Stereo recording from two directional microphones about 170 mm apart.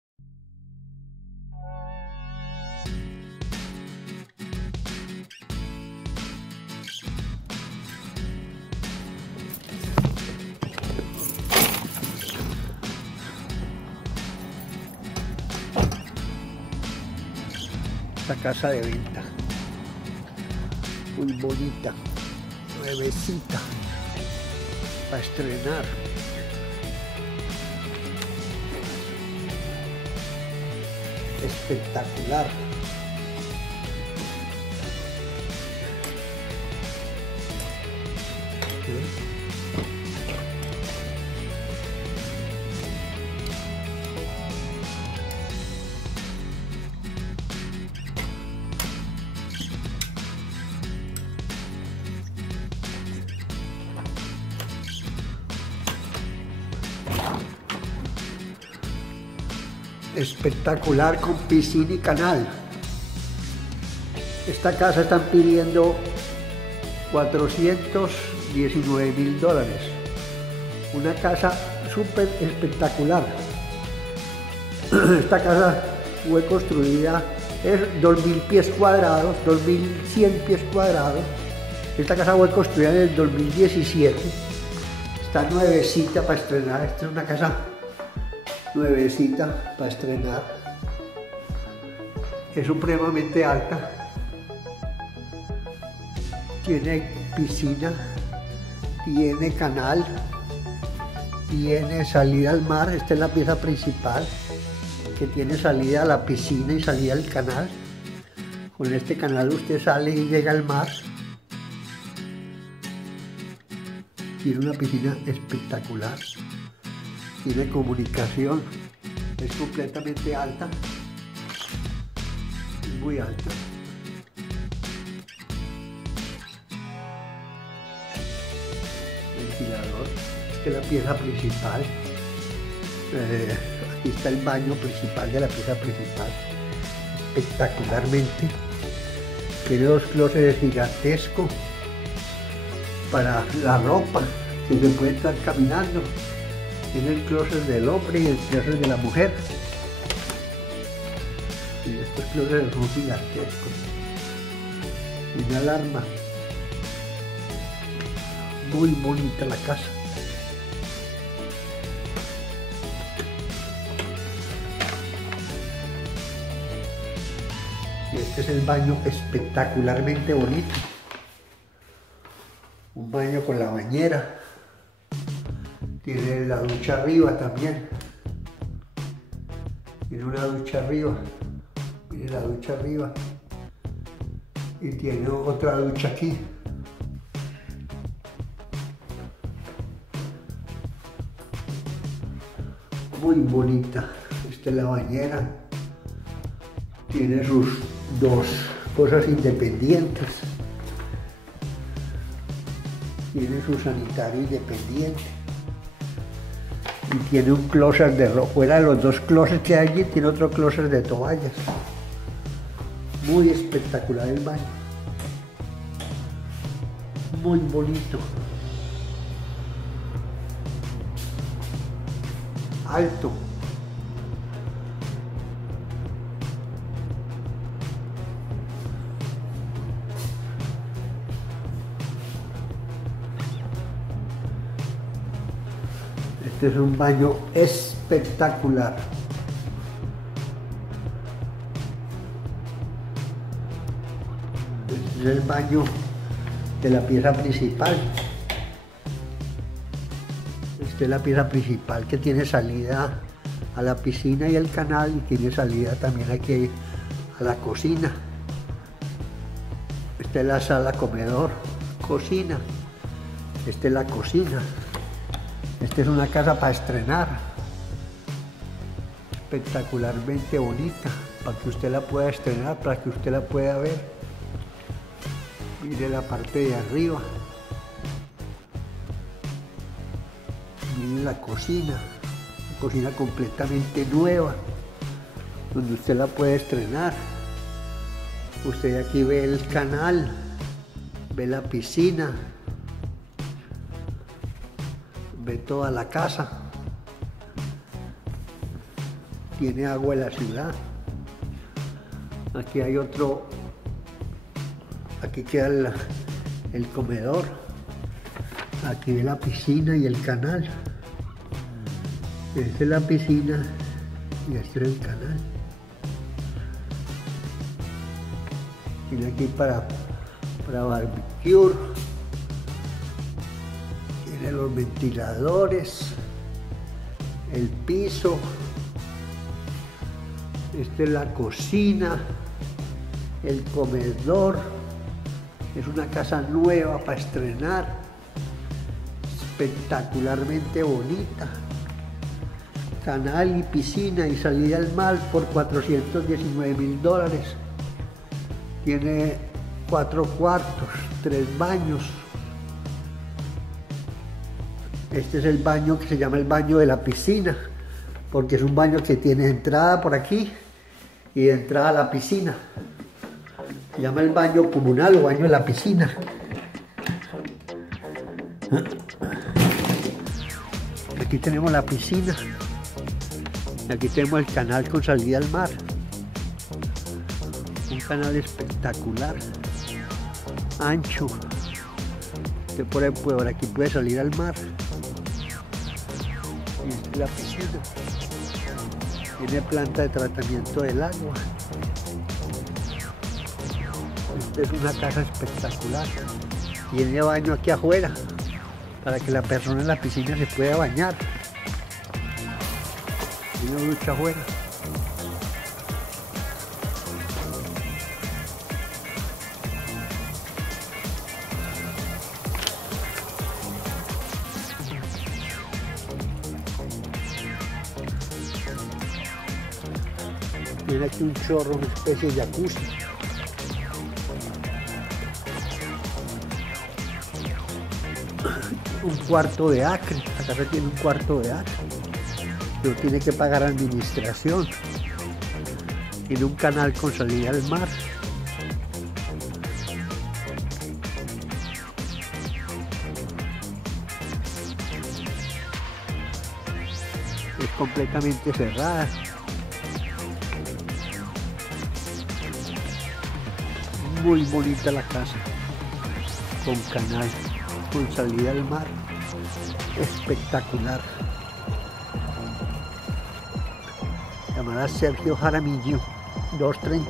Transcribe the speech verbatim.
Esta casa de venta, muy bonita, nuevecita, para estrenar. Espectacular. Espectacular, con piscina y canal. Esta casa están pidiendo cuatrocientos diecinueve mil dólares. Una casa súper espectacular. Esta casa fue construida, es dos mil pies cuadrados, dos mil cien pies cuadrados. Esta casa fue construida en el dos mil diecisiete. Está nuevecita para estrenar. Esta es una casa nuevecita para estrenar. Es supremamente alta. Tiene piscina, tiene canal, tiene salida al mar. Esta es la pieza principal, que tiene salida a la piscina y salida al canal. Con este canal usted sale y llega al mar. Tiene una piscina espectacular. Tiene comunicación, es completamente alta, muy alta. Ventilador, esta es la pieza principal. Eh, aquí está el baño principal de la pieza principal, espectacularmente. Tiene dos closets gigantescos para la ropa, que se puede estar caminando. Tiene el closet del hombre y el closet de la mujer. Y estos closets son gigantescos. Y una alarma. Muy bonita la casa. Y este es el baño, espectacularmente bonito. Un baño con la bañera. Tiene la ducha arriba también. Tiene una ducha arriba. Tiene la ducha arriba. Y tiene otra ducha aquí. Muy bonita. Esta es la bañera. Tiene sus dos cosas independientes. Tiene su sanitario independiente. Y tiene un closet de ropa. Fuera de los dos closets que hay allí, tiene otro closet de toallas. Muy espectacular el baño. Muy bonito. Alto. Este es un baño espectacular. Este es el baño de la pieza principal. Esta es la pieza principal que tiene salida a la piscina y el canal, y tiene salida también aquí a la cocina. Esta es la sala, comedor, cocina. Esta es la cocina. Esta es una casa para estrenar, espectacularmente bonita, para que usted la pueda estrenar, para que usted la pueda ver. Mire la parte de arriba. Mire la cocina, una cocina completamente nueva, donde usted la puede estrenar. Usted aquí ve el canal, ve la piscina, ve toda la casa. Tiene agua en la ciudad. Aquí hay otro, aquí queda el, el comedor. Aquí ve la piscina y el canal. Esta es la piscina y este es el canal. Tiene aquí para, para barbecue. Tiene los ventiladores, el piso. Esta es la cocina, el comedor. Es una casa nueva para estrenar, espectacularmente bonita. Canal y piscina y salida al mar por cuatrocientos diecinueve mil dólares. Tiene cuatro cuartos, tres baños. Este es el baño que se llama el baño de la piscina, porque es un baño que tiene entrada por aquí y entrada a la piscina. Se llama el baño comunal o baño de la piscina. Aquí tenemos la piscina. Aquí tenemos el canal con salida al mar. Un canal espectacular, ancho. Usted por, por aquí puede salir al mar. Y esta es la piscina. Tiene planta de tratamiento del agua. Esta es una casa espectacular. Tiene baño aquí afuera para que la persona en la piscina se pueda bañar. Tiene ducha afuera. Tiene aquí un chorro, una especie de jacuzzi. Un cuarto de acre. Acá se tiene un cuarto de acre. No tiene que pagar administración. Tiene un canal con salida al mar. Es completamente cerrada. Muy bonita la casa, con canal, con salida al mar, espectacular. Llamará Sergio Jaramillo, dos treinta.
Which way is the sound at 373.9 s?
Centre (ahead or behind).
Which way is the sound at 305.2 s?
Centre (ahead or behind).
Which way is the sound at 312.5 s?
Centre (ahead or behind).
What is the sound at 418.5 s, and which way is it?
Music, centre (ahead or behind).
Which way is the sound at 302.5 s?
10° left (ahead or behind).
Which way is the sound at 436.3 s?
Centre (ahead or behind).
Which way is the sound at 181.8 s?
Centre (ahead or behind).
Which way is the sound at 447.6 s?
5° left (ahead or behind).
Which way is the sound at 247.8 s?
10° right (ahead or behind).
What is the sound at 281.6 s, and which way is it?
Speech, 20° right (ahead or behind).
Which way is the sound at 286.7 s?
Centre (ahead or behind).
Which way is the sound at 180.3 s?
Centre (ahead or behind).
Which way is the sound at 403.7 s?
10° right (ahead or behind).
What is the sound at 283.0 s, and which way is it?
Speech, centre (ahead or behind).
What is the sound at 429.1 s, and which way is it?
Speech, centre (ahead or behind).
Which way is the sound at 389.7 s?
Centre (ahead or behind).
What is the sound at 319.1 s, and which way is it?
Speech, 20° left (ahead or behind).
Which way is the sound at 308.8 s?
5° left (ahead or behind).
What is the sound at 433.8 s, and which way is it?
Speech, centre (ahead or behind).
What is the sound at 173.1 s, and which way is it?
Speech, 5° left (ahead or behind).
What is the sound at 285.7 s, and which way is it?
Speech, 20° left (ahead or behind).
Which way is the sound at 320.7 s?
10° left (ahead or behind).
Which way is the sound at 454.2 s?
Centre (ahead or behind).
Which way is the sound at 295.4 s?
Centre (ahead or behind).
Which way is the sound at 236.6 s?
20° left (ahead or behind).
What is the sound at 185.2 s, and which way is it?
Music, 15° left (ahead or behind).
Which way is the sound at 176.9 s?
Centre (ahead or behind).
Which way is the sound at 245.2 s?
Centre (ahead or behind).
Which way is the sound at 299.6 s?
5° right (ahead or behind).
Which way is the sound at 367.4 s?
Centre (ahead or behind).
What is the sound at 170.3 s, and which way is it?
Music, 10° left (ahead or behind).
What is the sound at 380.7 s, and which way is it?
Speech, 10° left (ahead or behind).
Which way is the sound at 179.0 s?
Centre (ahead or behind).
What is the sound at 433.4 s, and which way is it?
Speech, 20° right (ahead or behind).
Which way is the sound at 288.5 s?
Centre (ahead or behind).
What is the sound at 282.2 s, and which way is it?
Music, centre (ahead or behind).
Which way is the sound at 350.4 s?
5° right (ahead or behind).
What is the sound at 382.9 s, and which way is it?
Speech, centre (ahead or behind).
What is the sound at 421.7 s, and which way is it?
Speech, 20° right (ahead or behind).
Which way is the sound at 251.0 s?
Centre (ahead or behind).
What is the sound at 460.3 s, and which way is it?
Speech, 15° left (ahead or behind).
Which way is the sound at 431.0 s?
20° right (ahead or behind).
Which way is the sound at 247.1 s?
15° left (ahead or behind).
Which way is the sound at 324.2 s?
Centre (ahead or behind).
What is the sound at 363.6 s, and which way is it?
A man's voice, centre (ahead or behind).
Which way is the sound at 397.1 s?
Centre (ahead or behind).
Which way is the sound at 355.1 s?
10° right (ahead or behind).